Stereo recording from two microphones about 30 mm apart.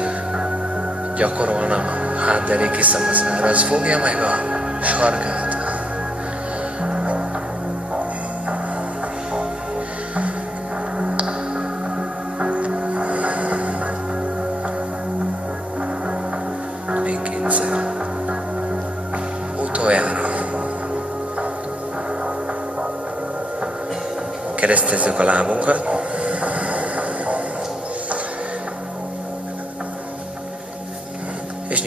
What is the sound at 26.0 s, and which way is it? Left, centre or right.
Train, right.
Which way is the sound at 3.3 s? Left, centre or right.
Right.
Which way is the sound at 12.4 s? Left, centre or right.
Right.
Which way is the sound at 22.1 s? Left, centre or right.
Right.